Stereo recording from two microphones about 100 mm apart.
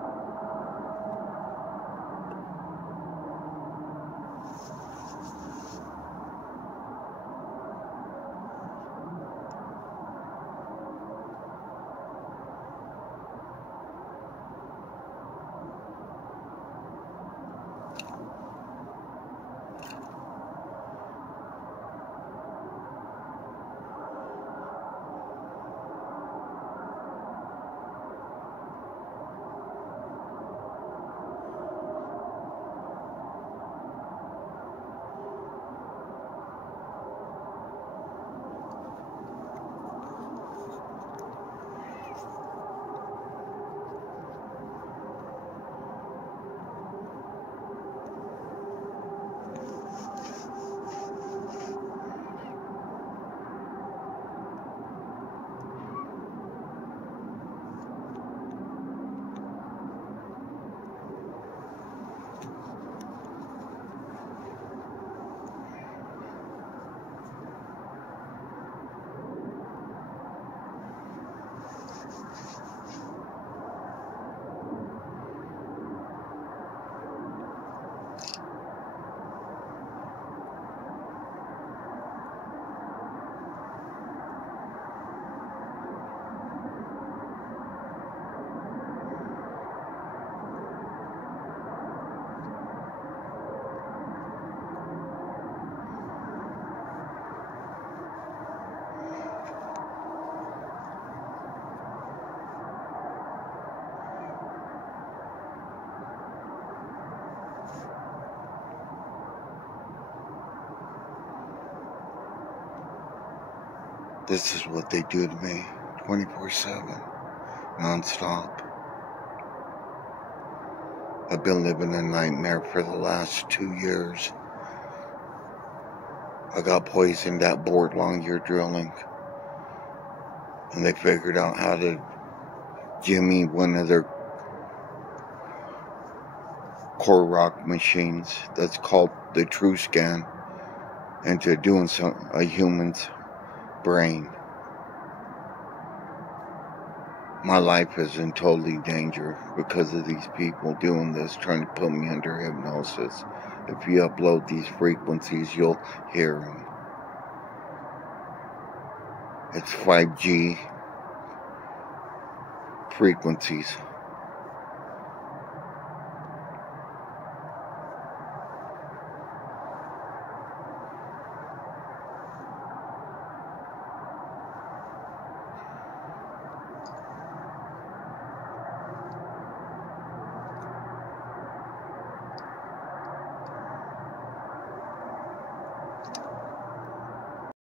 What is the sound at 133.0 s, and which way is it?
Speech, 30° left (ahead or behind).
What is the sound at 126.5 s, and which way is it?
Speech, 25° left (ahead or behind).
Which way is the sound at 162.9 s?
15° left (ahead or behind).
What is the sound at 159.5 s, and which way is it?
Speech, 15° left (ahead or behind).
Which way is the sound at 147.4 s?
20° left (ahead or behind).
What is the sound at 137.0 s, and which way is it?
Speech, 30° left (ahead or behind).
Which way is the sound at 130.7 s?
25° left (ahead or behind).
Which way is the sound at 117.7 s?
20° left (ahead or behind).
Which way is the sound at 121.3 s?
20° left (ahead or behind).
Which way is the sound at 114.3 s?
25° left (ahead or behind).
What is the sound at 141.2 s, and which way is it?
Speech, 25° left (ahead or behind).